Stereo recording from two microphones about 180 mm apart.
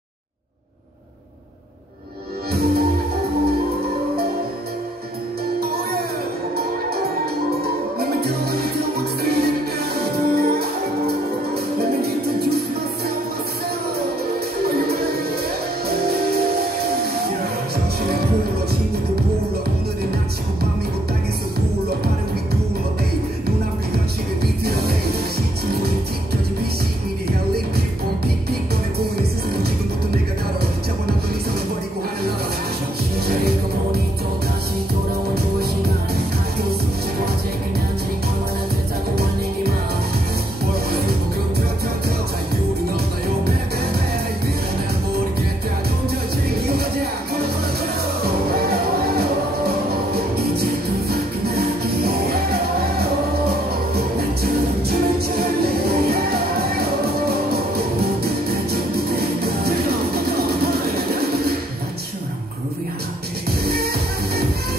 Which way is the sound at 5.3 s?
60° right (ahead or behind).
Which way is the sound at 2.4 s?
60° right (ahead or behind).